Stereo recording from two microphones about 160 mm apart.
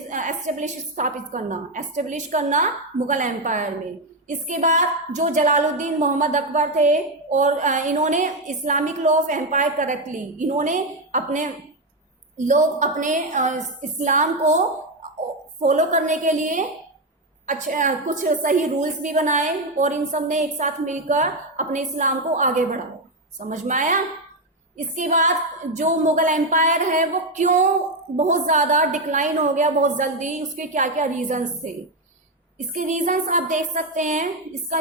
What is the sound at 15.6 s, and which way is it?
A woman's voice, 50° right (ahead or behind).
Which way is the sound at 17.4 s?
55° right (ahead or behind).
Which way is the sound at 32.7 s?
50° right (ahead or behind).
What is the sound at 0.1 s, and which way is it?
A woman's voice, 50° right (ahead or behind).